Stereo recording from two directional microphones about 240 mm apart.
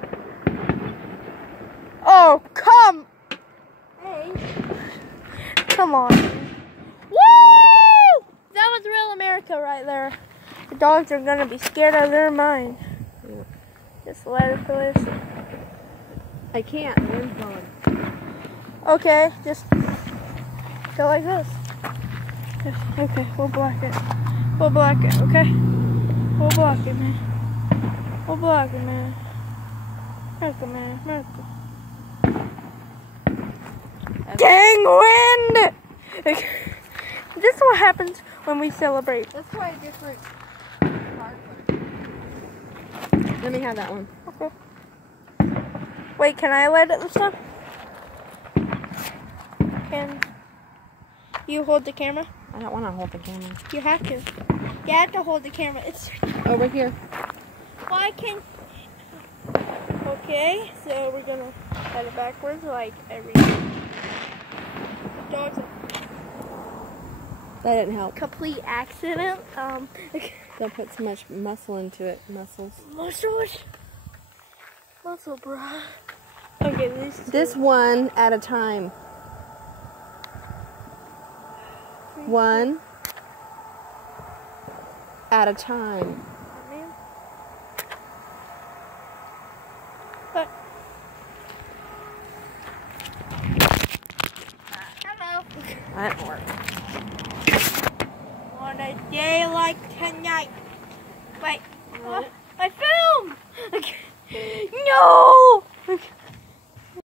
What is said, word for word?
Oh, come! Hey. Come on. Woo! That was real America right there. The dogs are gonna be scared out of their mind. Just let it listen. I can't. The wind's blowing. Okay, just go like this. Okay, we'll block it. We'll block it, okay? We'll block it, man. We'll block it, man. America, man. America. Dang wind! This is what happens when we celebrate. Let's try a different card. Let me have that one. Okay. Wait, can I light it this time? Can you hold the camera? I don't want to hold the camera. You have to. You have to hold the camera. It's over here. Why can't... Okay, so we're gonna set it backwards like every... Dogs. That didn't help. Complete accident. Um. Don't put so much muscle into it. Muscles. Muscles. Muscle, bruh. Okay, this. This one at a time. One at a time. What? Hello. That didn't work. On a day like tonight. Wait. Uh, I film. No.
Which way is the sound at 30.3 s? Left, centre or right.
Left.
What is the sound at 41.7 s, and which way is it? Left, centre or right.
Fireworks, right.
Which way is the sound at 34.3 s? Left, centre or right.
Centre.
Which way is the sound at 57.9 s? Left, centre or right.
Right.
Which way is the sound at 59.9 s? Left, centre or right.
Right.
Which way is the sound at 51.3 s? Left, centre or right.
Left.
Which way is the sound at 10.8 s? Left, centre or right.
Centre.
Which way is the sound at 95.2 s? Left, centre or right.
Left.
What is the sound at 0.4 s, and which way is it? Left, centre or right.
Fireworks, left.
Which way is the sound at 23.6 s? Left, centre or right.
Left.